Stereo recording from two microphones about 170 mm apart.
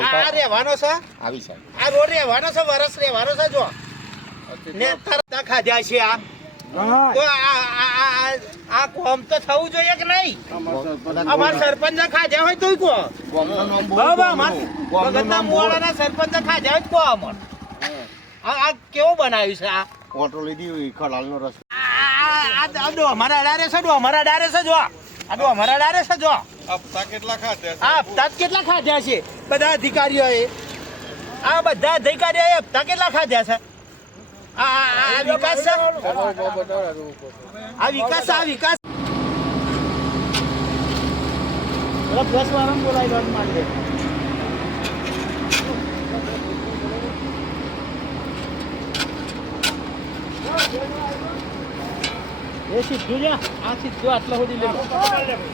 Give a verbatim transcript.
આ રહેવાનો છે આવી સાહેબ આ રોડ રહેવાનો છે વરસ રહેવાનો છે જો ને તરતા ખાધ્યા છે આ તો આ આ કોમ તો થવું જોઈએ કે નહીં અમાર સરપંચ ખાધ્યા હોય તોય કો બાબા માર ભગતના મોળાના સરપંચ ખાધ્યા હોય કો અમર આ કેવું બનાવ્યું છે આ ઓટો લીધી ખલાલનો રસ આ દો અમારા ડારે છે દો અમારા ડારે છે જો આ દો અમારા ડારે છે જો હપ્તા કેટલા ખાધ્યા છે આ હપ્તા કેટલા ખાધ્યા છે બધા અધિકારીઓએ આ બધા અધિકારીઓએ હપ્તા કેટલા ખાધ્યા છે આ આ વિકાસ છે આ વિકાસ આ વિકાસ ઓલા પ્લસ વાળાને બોલાવી દો માટે એ સીધું જા આ સીધું આટલા સુધી લે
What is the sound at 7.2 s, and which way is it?
Speech, centre (ahead or behind).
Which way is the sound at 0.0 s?
10° left (ahead or behind).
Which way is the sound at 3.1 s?
10° left (ahead or behind).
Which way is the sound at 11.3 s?
10° right (ahead or behind).